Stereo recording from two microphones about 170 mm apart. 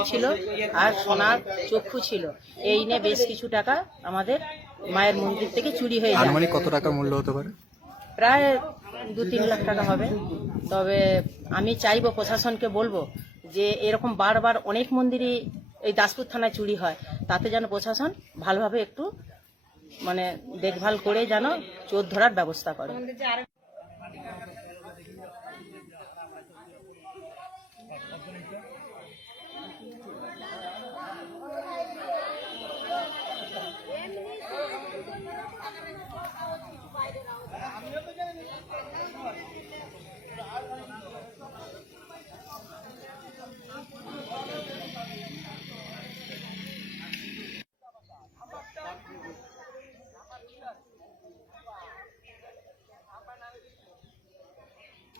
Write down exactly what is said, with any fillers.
ছিল আর সোনার চক্ষু ছিল। এই নিয়ে বেশ কিছু টাকা আমাদের মায়ের মন্দির থেকে চুরি হয়ে যায়। আনুমানিক কত টাকা মূল্য হতে পারে? প্রায় দু তিন লাখ টাকা হবে। তবে আমি চাইবো, প্রশাসনকে বলবো যে এরকম বারবার অনেক মন্দিরই এই দাসপুর থানায় চুরি হয়, তাতে যেন প্রশাসন ভালোভাবে একটু মানে দেখভাল করে যেন চোর ধরার ব্যবস্থা করে।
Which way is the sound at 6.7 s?
15° right (ahead or behind).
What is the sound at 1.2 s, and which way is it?
Speech, centre (ahead or behind).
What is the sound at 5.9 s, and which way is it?
Speech, centre (ahead or behind).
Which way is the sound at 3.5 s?
5° right (ahead or behind).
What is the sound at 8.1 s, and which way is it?
Speech, 5° right (ahead or behind).